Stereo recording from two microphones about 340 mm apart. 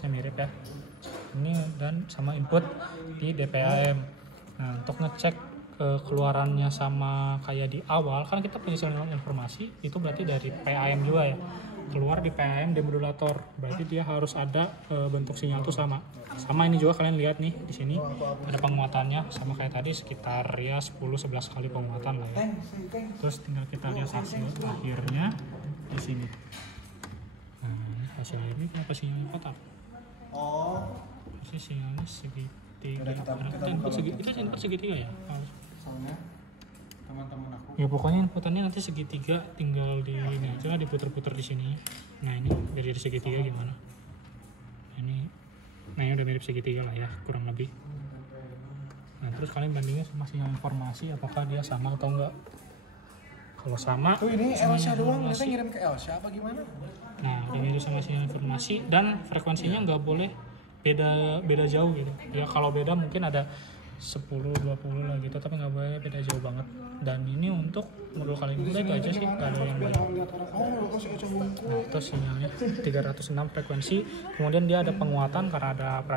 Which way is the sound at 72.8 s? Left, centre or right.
Centre.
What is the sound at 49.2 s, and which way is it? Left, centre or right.
Speech, centre.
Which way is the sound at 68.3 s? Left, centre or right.
Centre.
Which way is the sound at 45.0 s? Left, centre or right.
Centre.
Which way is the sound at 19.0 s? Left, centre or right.
Centre.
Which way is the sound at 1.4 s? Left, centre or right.
Centre.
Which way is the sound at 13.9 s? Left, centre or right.
Centre.